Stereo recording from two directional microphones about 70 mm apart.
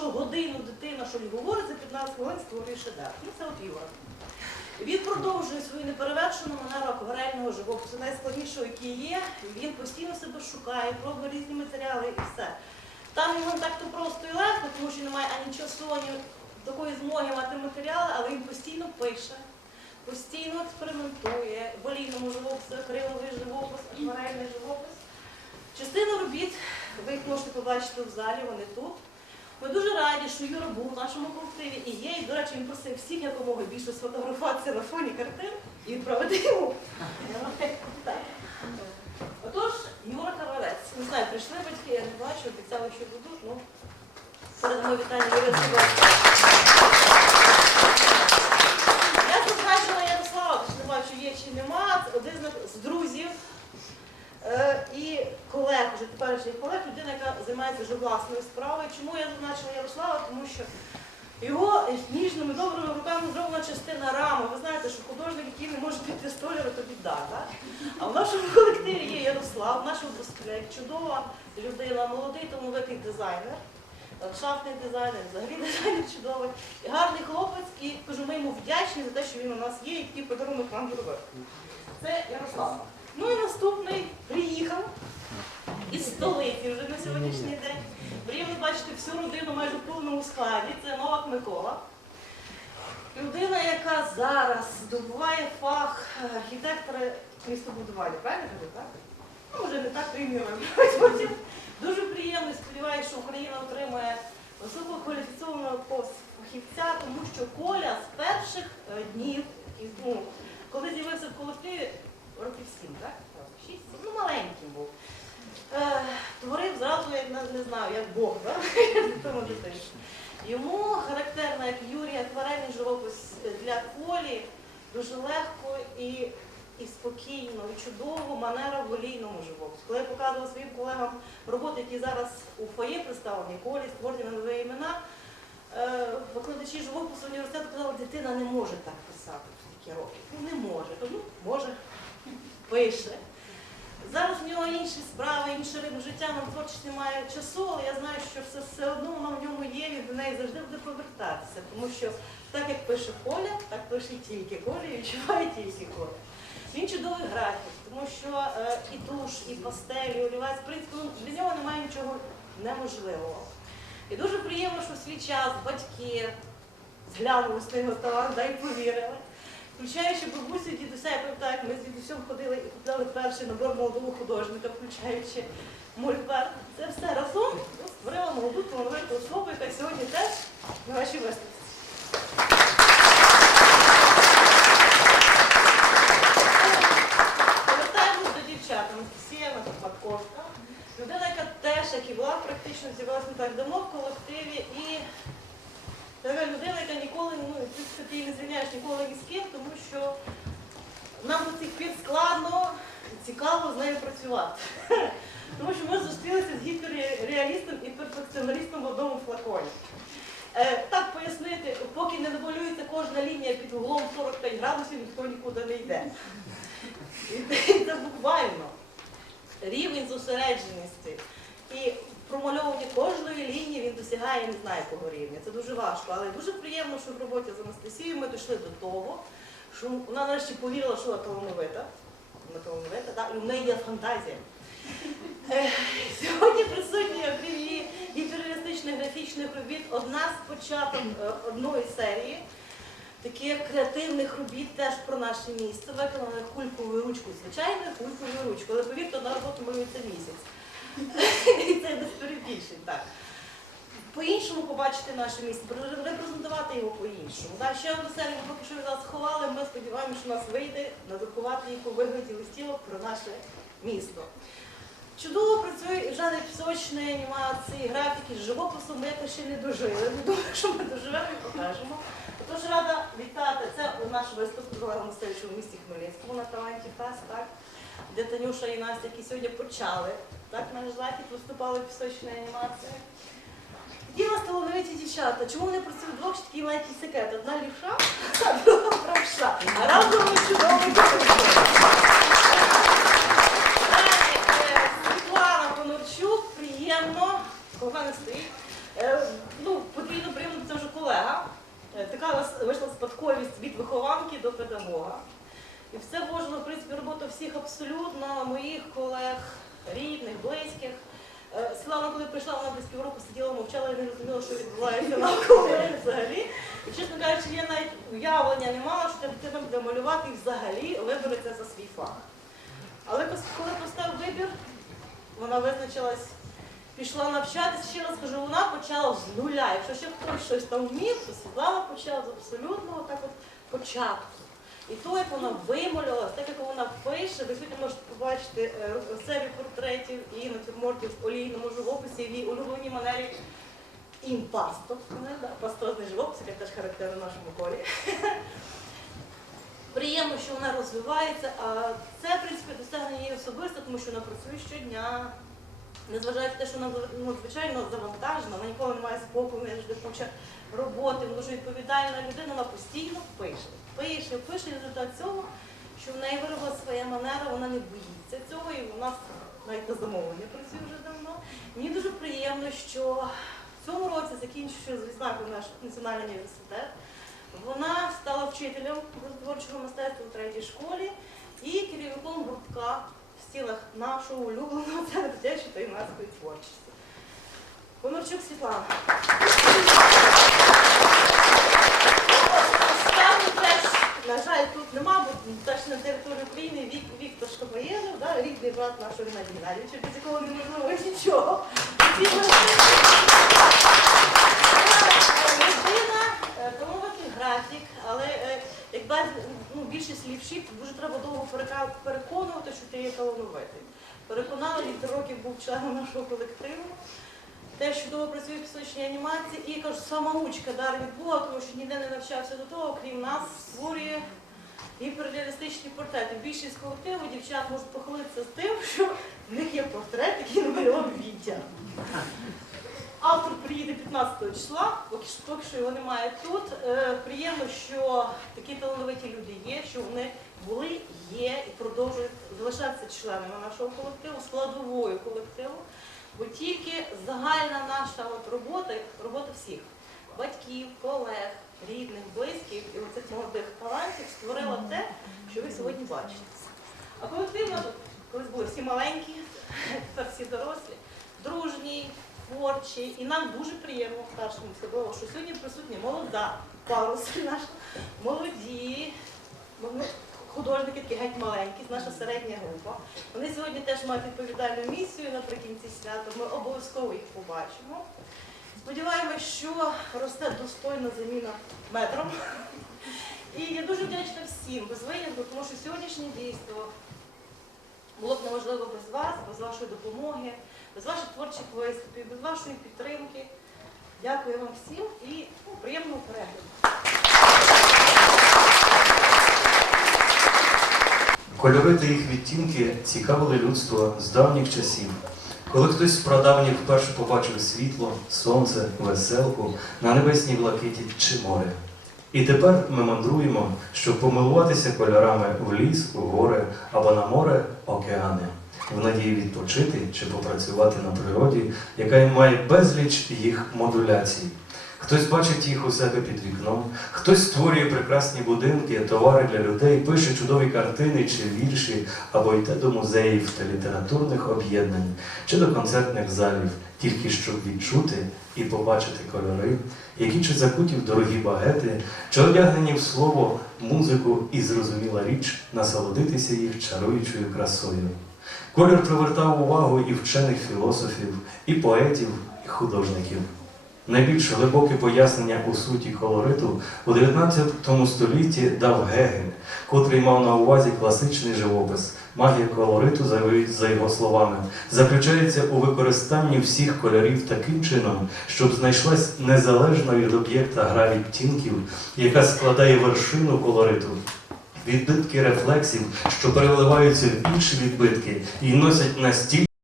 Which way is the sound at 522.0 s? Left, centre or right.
Centre.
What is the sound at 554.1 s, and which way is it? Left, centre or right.
A man's voice, centre.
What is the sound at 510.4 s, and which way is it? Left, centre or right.
A man's voice, centre.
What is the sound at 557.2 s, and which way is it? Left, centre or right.
Speech, centre.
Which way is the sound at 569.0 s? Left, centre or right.
Centre.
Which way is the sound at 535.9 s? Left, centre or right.
Centre.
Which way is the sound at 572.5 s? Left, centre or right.
Centre.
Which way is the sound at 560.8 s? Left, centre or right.
Centre.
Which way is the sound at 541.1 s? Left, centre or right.
Centre.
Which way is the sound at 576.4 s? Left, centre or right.
Centre.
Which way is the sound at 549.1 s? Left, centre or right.
Centre.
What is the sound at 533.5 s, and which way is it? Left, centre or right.
A man's voice, centre.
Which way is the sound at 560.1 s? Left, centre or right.
Centre.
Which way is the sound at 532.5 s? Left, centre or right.
Centre.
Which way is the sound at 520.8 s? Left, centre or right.
Centre.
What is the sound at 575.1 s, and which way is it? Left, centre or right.
Speech, centre.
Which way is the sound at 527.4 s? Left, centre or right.
Centre.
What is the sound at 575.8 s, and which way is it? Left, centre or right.
Speech, centre.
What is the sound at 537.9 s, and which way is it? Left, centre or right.
A man's voice, centre.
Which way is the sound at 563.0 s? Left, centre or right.
Centre.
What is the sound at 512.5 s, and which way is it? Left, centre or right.
A man's voice, centre.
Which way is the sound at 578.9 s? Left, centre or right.
Centre.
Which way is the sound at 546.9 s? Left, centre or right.
Centre.